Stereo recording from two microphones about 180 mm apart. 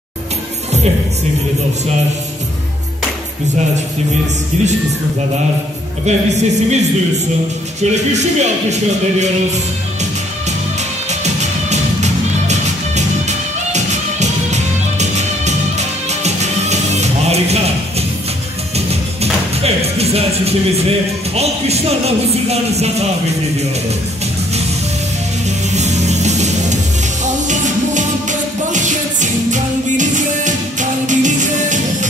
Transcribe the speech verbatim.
Evet sevgili dostlar, güzel çiftimiz giriş kısmındalar. Efendim bir sesimiz duyulsun. Şöyle güçlü bir alkış gönderiyoruz. Harika. Evet güzel çiftimizi alkışlarla huzurlarınıza davet ediyoruz. Allah muhabbet bahşetsin kalbinize.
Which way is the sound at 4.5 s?
40° right (ahead or behind).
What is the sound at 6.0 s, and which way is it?
Speech, 40° right (ahead or behind).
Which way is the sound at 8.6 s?
40° right (ahead or behind).